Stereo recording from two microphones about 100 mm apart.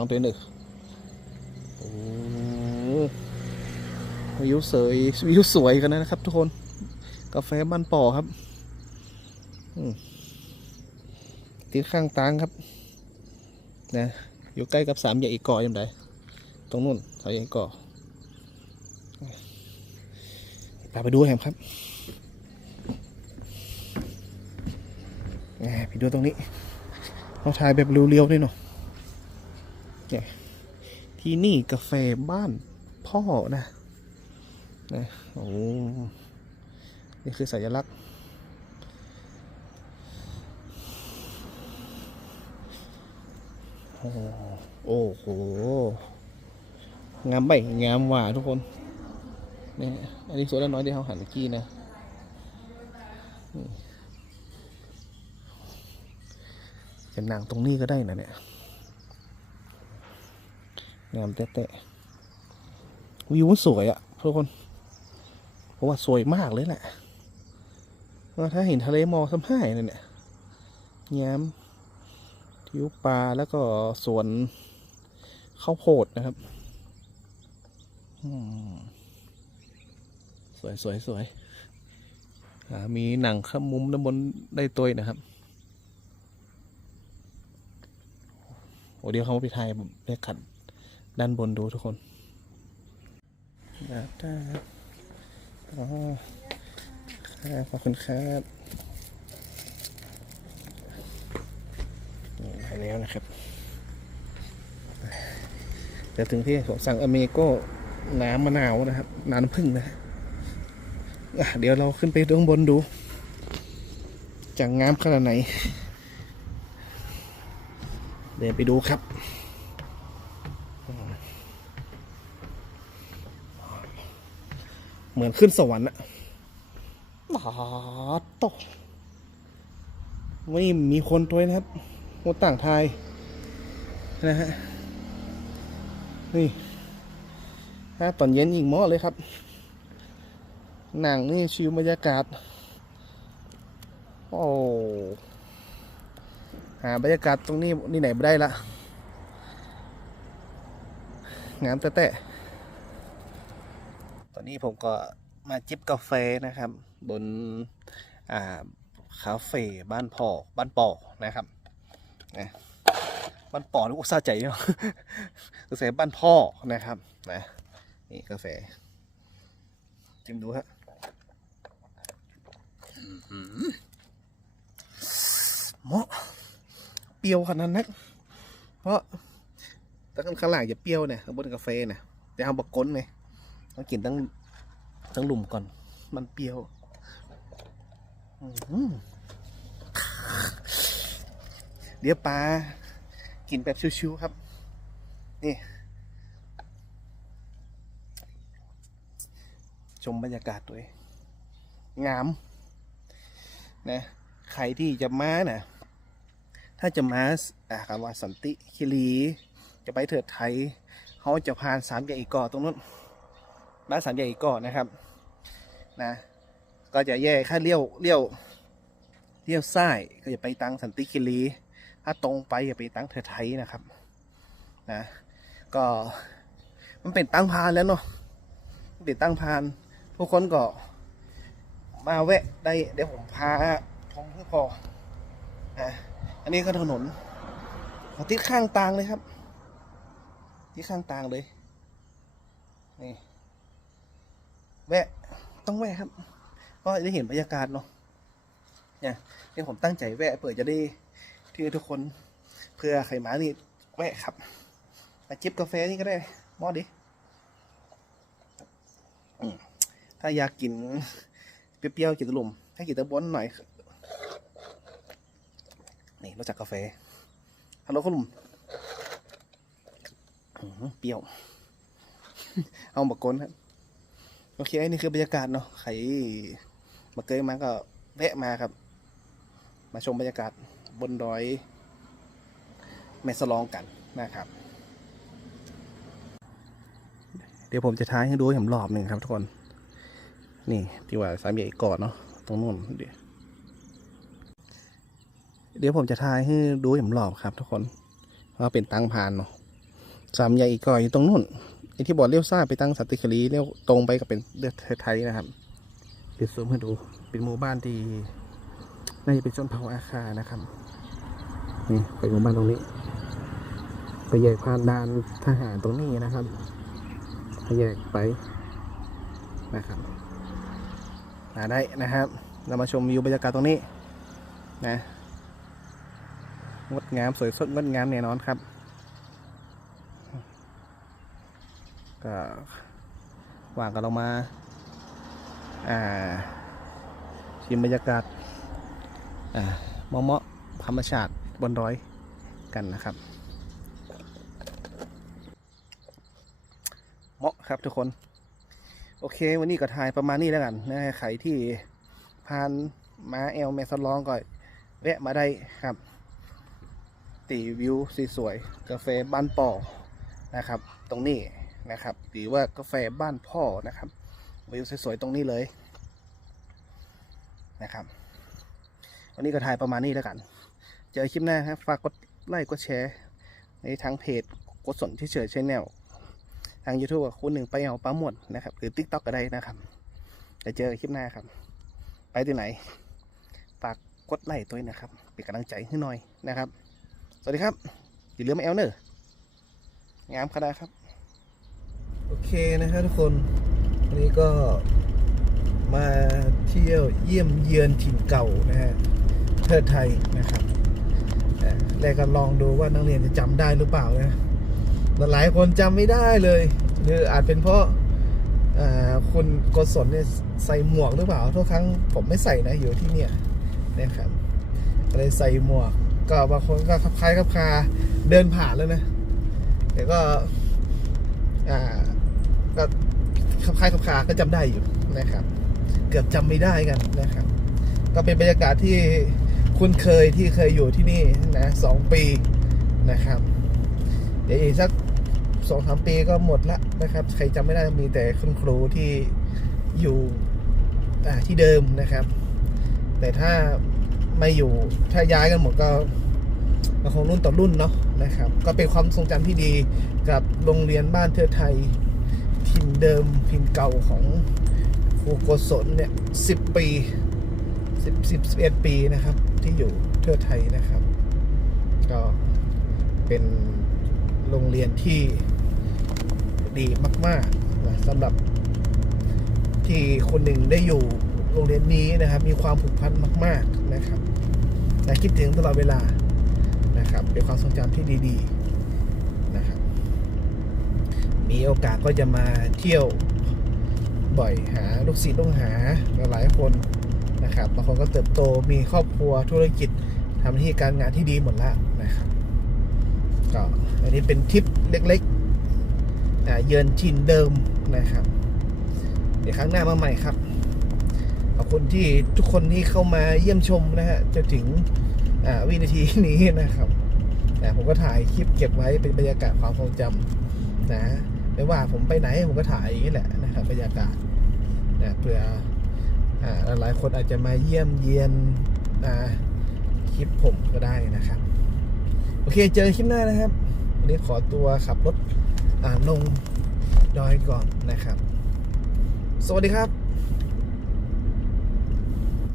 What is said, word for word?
น้องตัวหนึ่งโอ้วิวสวยวิวสวยกันนะครับทุกคนกาแฟบ้านป่อครับติดข้างตังครับนะอยู่ใกล้กับสามแยกอีกก่อยังไงตรงนู้นสามแยกอีกก่อพาไปดูแหมครับไปดูตรงนี้เราถ่ายแบบเรียวๆด้วยเนาะที่นี่กาแฟบ้านพ่อนะนะโอ้นี่คือสัญลักษณ์โอ้โอ้โหงามไปงามหว่าทุกคนนี่อันนี้สวยแล้วน้อยที่เขาหันเมื่อกี้นะจะนั่งตรงนี้ก็ได้นะเนี่ยงามแตะๆวิวสวยอะทุกคนเพราะว่าสวยมากเลยแหละว่าถ้าเห็นทะเลหมอกสัมผัสเนี่ยงามทิวปลาแล้วก็สวนข้าวโพดนะครับสวยสวยสวยมีหนังข้ามมุมด้านบนได้ตัวนะครับโอ้เดี๋ยวเขาไปถ่ายบรรยากาศด้านบนดูทุกคนได้อ๋อขอบคุณครับไปแล้วนะครับจะถึงที่ผมสั่งอเมโก้น้ำมะนาวนะครับน้ำผึ้งนะเดี๋ยวเราขึ้นไปข้างบนดูจะงามขนาดไหนเดินไปดูครับเหมือนขึ้นสวรรค์อะบาดตกไม่มีคนตัวนะครับโมต่างไทยนะฮะนี่ถ้าตอนเย็นยิงหม้อเลยครับหนังนี่ชิวบรรยากาศโอ้หาบรรยากาศตรงนี้นี่ไหนไม่ได้ละงามแต่ตอนนี้ผมก็มาจิบกาแฟนะครับบนอ่าคาเฟ่บ้านพ่อบ้านป่อนะครับนะบ้านป่อนี่อุตส่าห์ใจเนาะกาแฟบ้านพ่อนะครับนะนี่กาแฟจิ้มดูฮะเหมาะเปรี้ยวขนาดนั้นเพราะถ้าข้างล่างจะเปรี้ยวเนี่ยข้างบนกาแฟเนี่ยจะเอาบักก้นไงต้องกินตั้งตั้งหลุมก่อนมันเปรี้ยวเดี๋ยวปลากินแบบชิวๆครับนี่ชมบรรยากาศด้วยงามนะใครที่จะมาน่ะถ้าจะมาอ่าคำว่าสันติคีรีจะไปเถิดไทยเขาจะผ่านสามแยกอีกก่อตรงนู้นบ้านสามแยกอีกก่อนะครับนะก็จะแยกค่าเลี้ยวเลี้ยวเลี้ยวซ้ายก็จะไปตังสันติคีรีถ้าตรงไปจะไปตังเถิดไทยนะครับนะก็มันเป็นตั้งพานแล้วเนาะเป็นตั้งพานทุกคนก็มาแวะได้เดี๋ยวผมพาผมเพื่อพออ่ะอันนี้ก็ถนนเขาติดข้างตางเลยครับที่ข้างตางเลยนี่แวะต้องแวะครับเพราะได้เห็นบรรยากาศเนาะเนี่ยที่ผมตั้งใจแวะเพื่อจะได้ที่ทุกคนเพื่อใครมานี่แวะครับมาจิบกาแฟนี่ก็ได้มอดิถ้าอยากกินเปรี้ยวๆกินตะลุ่มให้กินตะบอนหน่อยนี่รู้จักกาแฟ ฮัลโหลคุณลุงเปรี้ยวเอาบักก้นครับโอเคนี่คือบรรยากาศเนาะใครมาเกยมาก็แวะมาครับมาชมบรรยากาศบนดอยแม่สลองกันนะครับเดี๋ยวผมจะท้ายให้ดูให้ผมรอบหนึ่งครับทุกคนนี่ที่ว่าสามเหลี่ยมก่อนเนาะตรงนู้นเดี๋ยวเดี๋ยวผมจะท้ายให้ดูให้ผมรอบครับทุกคนว่าเป็นตั้งพานเนาะสามเหลี่ยมก่อนอยู่ตรงนู้นไอ้ที่บอกเลี้ยวซ้ายไปตั้งสัตติคลีเลี้ยวตรงไปกับเป็นเดือดไทยนะครับเดี๋ยวซูมให้ดูเป็นหมู่บ้านที่น่าจะเป็นชนเผ่าอาคานะครับนี่เป็นหมู่บ้านตรงนี้ไปแยกผ่านด่านทหารตรงนี้นะครับไปแยกไปนะครับมาได้นะครับเรามาชมวิวบรรยากาศตรงนี้นะงดงามสวยสดงดงามแน่นอนครับก็วางกันเรามาอ่าชิมบรรยากาศอ่าเมาะเมาะธรรมชาติบนดอยกันนะครับเหมาะครับทุกคนโอเควันนี้ก็ถ่ายประมาณนี้แล้วกันนะใครที่ผ่านมาแอลแม่สลองก็แวะมาได้ครับตีวิวสวยๆกาแฟบ้านป่อนะครับตรงนี้นะครับหรือว่ากาแฟบ้านพ่อนะครับวิวสวยๆตรงนี้เลยนะครับวันนี้ก็ถ่ายประมาณนี้แล้วกันเจอคลิปหน้าครับฝากกดไลค์กดแชร์ในทางเพจกดสนที่เฉยชแนลทางยูทูบคุณหนึ่งไปเอาปลาหมดนะครับหรือติ๊กต็อกก็ได้นะครับจะเจอคลิปหน้าครับไปที่ไหนฝากกดไลค์ตัวนี้นะครับเป็นกำลังใจให้หน่อยนะครับสวัสดีครับอย่าลืมมาแอลเนอร์งามขนาดครับโอเคนะครับทุกคนวันนี้ก็มาเที่ยวเยี่ยมเยือนถิ่นเก่านะฮะเทิดไทยนะครับแล้วก็ลองดูว่านักเรียนจะจำได้หรือเปล่านะหลายคนจำไม่ได้เลยหรืออาจเป็นเพราะคุณกศลเนี่ยใส่หมวกหรือเปล่าทุกครั้งผมไม่ใส่นะอยู่ที่เนี่ยนะครับก็เลยใส่หมวกก็บางคนก็ขับคล้ายขับคาเดินผ่านแล้วนะแต่ก็อ่าก็ขับคล้ายขับคาก็จำได้อยู่นะครับเกือบจำไม่ได้กันนะครับก็เป็นบรรยากาศที่คุ้นเคยที่เคยอยู่ที่นี่นะสองปีนะครับเดี๋ยวอีกสักสองสามปีก็หมดละนะครับใครจำไม่ได้มีแต่คุณครูที่อยู่ที่เดิมนะครับแต่ถ้าไม่อยู่ถ้าย้ายกันหมดก็มาของรุ่นต่อรุ่นเนาะนะครับก็เป็นความทรงจำที่ดีกับโรงเรียนบ้านเทิดไทยถิ่นเดิมถิ่นเก่าของครูโกศลเนี่ยสิบปีสิบสิบสิบเอ็ดปีนะครับที่อยู่เทิดไทยนะครับก็เป็นโรงเรียนที่ดีมากๆนะสำหรับที่คนหนึ่งได้อยู่โรงเรียนนี้นะครับมีความผูกพันมากๆนะครับและคิดถึงตลอดเวลานะครับเป็นความทรงจำที่ดีๆนะครับมีโอกาสก็จะมาเที่ยวบ่อยหาลูกศิษย์ลูกหาหลายคนนะครับบางคนก็เติบโตมีครอบครัวธุรกิจทำหน้าที่การงานที่ดีหมดแล้วนะครับก็อันนี้เป็นทริปเล็กๆเยือนถิ่นเดิมนะครับเดี๋ยวครั้งหน้ามาใหม่ครับขอบคุณที่ทุกคนที่เข้ามาเยี่ยมชมนะฮะจนถึงวินาทีนี้นะครับผมก็ถ่ายคลิปเก็บไว้เป็นบรรยากาศความทรงจำนะไม่ว่าผมไปไหนผมก็ถ่ายอย่างนี้แหละนะครับบรรยากาศนะเพื่อหลายคนอาจจะมาเยี่ยมเยียนคลิปผมก็ได้นะครับโอเคเจอคลิปหน้านะครับวันนี้ขอตัวขับรถลงดอยก่อนนะครับสวัสดีครับ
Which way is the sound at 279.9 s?
40° left (ahead or behind).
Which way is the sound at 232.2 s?
30° left (ahead or behind).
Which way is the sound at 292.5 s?
45° left (ahead or behind).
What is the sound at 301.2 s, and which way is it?
Speech, 65° left (ahead or behind).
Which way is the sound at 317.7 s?
15° left (ahead or behind).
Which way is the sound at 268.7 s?
5° right (ahead or behind).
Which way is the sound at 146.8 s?
35° left (ahead or behind).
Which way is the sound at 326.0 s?
Centre (ahead or behind).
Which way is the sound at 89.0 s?
65° left (ahead or behind).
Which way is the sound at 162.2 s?
30° left (ahead or behind).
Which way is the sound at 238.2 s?
35° left (ahead or behind).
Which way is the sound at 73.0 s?
50° left (ahead or behind).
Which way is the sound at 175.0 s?
35° left (ahead or behind).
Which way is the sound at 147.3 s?
50° left (ahead or behind).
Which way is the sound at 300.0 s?
90° left.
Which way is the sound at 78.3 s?
85° left.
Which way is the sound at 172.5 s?
45° left (ahead or behind).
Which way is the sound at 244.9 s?
40° left (ahead or behind).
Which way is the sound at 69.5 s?
50° left (ahead or behind).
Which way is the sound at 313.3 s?
Centre (ahead or behind).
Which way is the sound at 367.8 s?
35° left (ahead or behind).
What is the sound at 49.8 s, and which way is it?
Speech, 60° left (ahead or behind).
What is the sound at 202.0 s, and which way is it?
Speech, 35° left (ahead or behind).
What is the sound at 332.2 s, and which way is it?
Speech, 20° left (ahead or behind).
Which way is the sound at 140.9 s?
65° left (ahead or behind).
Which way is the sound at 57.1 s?
35° left (ahead or behind).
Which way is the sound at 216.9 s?
25° left (ahead or behind).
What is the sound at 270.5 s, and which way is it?
Speech, 40° left (ahead or behind).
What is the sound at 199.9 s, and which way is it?
Speech, 30° left (ahead or behind).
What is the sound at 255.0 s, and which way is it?
Speech, 35° left (ahead or behind).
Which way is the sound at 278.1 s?
35° left (ahead or behind).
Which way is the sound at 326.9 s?
15° left (ahead or behind).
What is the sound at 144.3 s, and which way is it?
Speech, 40° left (ahead or behind).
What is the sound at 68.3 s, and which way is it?
Speech, 45° left (ahead or behind).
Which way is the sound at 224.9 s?
30° left (ahead or behind).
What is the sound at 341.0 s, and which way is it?
Speech, 35° left (ahead or behind).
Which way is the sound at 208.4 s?
30° left (ahead or behind).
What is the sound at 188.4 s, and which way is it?
Speech, 35° left (ahead or behind).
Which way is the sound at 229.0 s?
30° left (ahead or behind).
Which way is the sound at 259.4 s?
30° left (ahead or behind).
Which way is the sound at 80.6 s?
80° left.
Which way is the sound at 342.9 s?
25° left (ahead or behind).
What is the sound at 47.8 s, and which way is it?
Speech, 90° left.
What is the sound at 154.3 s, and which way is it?
Speech, 40° left (ahead or behind).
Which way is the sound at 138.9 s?
80° left.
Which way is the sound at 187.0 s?
35° left (ahead or behind).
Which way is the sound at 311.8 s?
15° left (ahead or behind).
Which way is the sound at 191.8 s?
30° left (ahead or behind).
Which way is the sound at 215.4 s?
30° left (ahead or behind).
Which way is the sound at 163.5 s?
40° left (ahead or behind).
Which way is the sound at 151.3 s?
65° left (ahead or behind).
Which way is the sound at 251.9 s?
35° left (ahead or behind).